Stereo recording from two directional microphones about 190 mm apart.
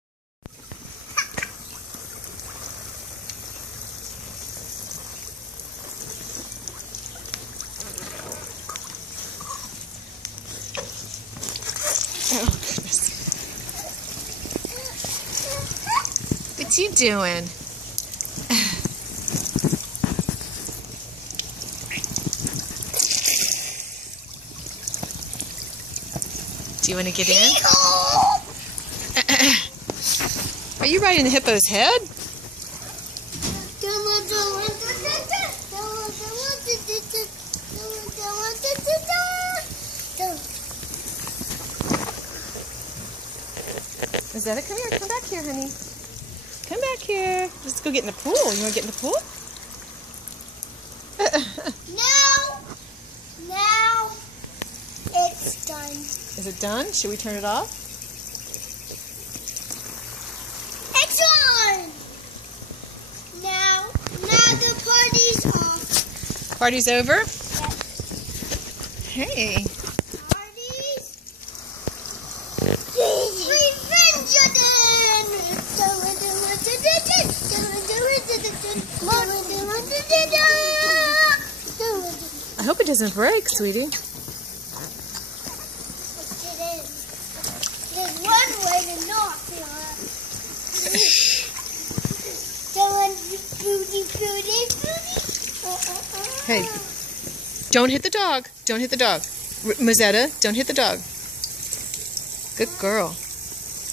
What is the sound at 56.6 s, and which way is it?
Speech, 10° left (ahead or behind).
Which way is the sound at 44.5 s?
Centre (ahead or behind).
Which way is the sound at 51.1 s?
5° right (ahead or behind).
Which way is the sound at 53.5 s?
25° left (ahead or behind).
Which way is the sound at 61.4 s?
55° left (ahead or behind).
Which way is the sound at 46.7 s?
5° right (ahead or behind).